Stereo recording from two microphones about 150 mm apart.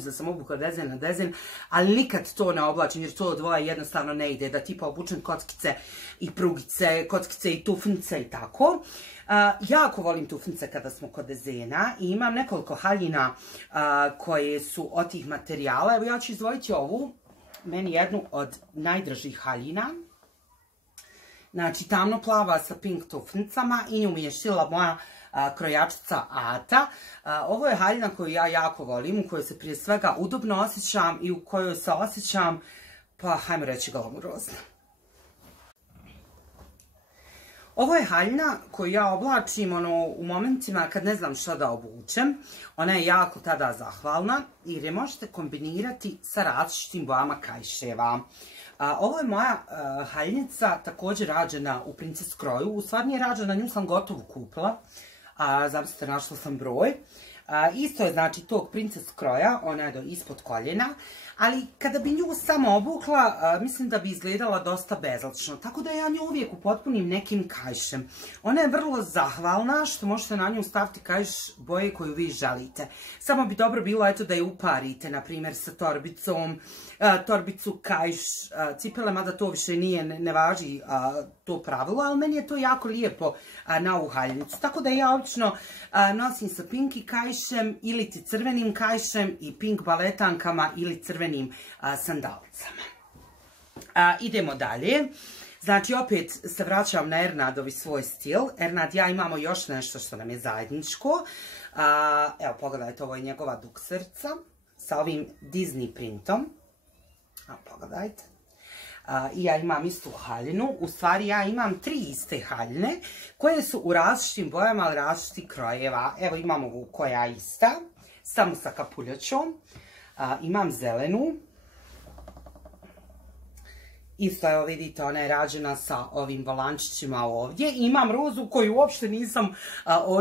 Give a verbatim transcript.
za samoobuka dezen na dezen, ali nikad to ne oblačim jer to dvoje jednostavno ne ide, da tipa obučem kockice i prugice, kockice i tufnice i tako. Uh, jako volim tufnice kada smo kod dezena i imam nekoliko haljina uh, koje su od tih materijala. Evo ja ću izdvojiti ovu, meni jednu od najdražih haljina. Znači tamno plava sa pink tufnicama i nju mi je šila moja a, krojačica Ata. A, ovo je haljina koju ja jako volim, u kojoj se prije svega udobno osjećam i u kojoj se osjećam, pa hajmo reći, glamurozno. Ovo je haljina koju ja oblačim ono, u momentima kad ne znam šta da obučem. Ona je jako tada zahvalna jer je možete kombinirati sa različitim bojama kajševa. A, ovo je moja a, haljnica, također rađena u princes kroju. U stvari nije rađena, nju sam gotovu kupila. A, zamislite, našla sam broj. A, isto je znači tog princes kroja, ona je do ispod koljena. Ali kada bi nju samo obukla, a, mislim da bi izgledala dosta bezlično. Tako da ja nju uvijek upotpunim nekim kajšem. Ona je vrlo zahvalna što možete na nju staviti kajš boje koju vi želite. Samo bi dobro bilo eto da je uparite, na primjer sa torbicom, a, torbicu, kajš, a, cipele, mada to više nije, ne, ne važi a, to pravilo, ali meni je to jako lijepo a, na ovu haljnicu. Tako da ja obično a, nosim sa pinki kajšem ili ti crvenim kajšem i pink baletankama ili crvenim A, sandalicama. A, idemo dalje. Znači, opet se vraćam na Ernadovi svoj stil. Ernad, ja imamo još nešto što nam je zajedničko. A, evo, pogledajte, ovo je njegova dukserica sa ovim Disney printom. A, pogledajte. A, I ja imam istu haljinu. U stvari, ja imam tri iste haljine koje su u različitim bojama, ali različitih krojeva. Evo, imamo ovu koja je ista, samo sa kapuljačom. A, imam zelenu, isto evo vidite ona je rađena sa ovim volančićima ovdje, i imam rozu koju uopšte nisam a,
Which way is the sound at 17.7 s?
30° left (ahead or behind).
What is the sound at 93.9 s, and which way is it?
Speech, 10° left (ahead or behind).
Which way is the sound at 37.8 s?
20° left (ahead or behind).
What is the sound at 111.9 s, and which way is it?
Speech, 15° left (ahead or behind).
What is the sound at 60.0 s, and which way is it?
Speech, 25° left (ahead or behind).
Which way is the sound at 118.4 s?
15° left (ahead or behind).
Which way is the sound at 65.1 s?
20° left (ahead or behind).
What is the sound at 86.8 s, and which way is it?
A woman's voice, 20° left (ahead or behind).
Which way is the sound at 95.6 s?
20° left (ahead or behind).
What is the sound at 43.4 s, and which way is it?
Speech, 25° left (ahead or behind).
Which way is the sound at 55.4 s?
25° left (ahead or behind).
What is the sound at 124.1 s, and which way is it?
Speech, 25° left (ahead or behind).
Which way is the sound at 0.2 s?
20° left (ahead or behind).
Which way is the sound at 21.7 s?
20° left (ahead or behind).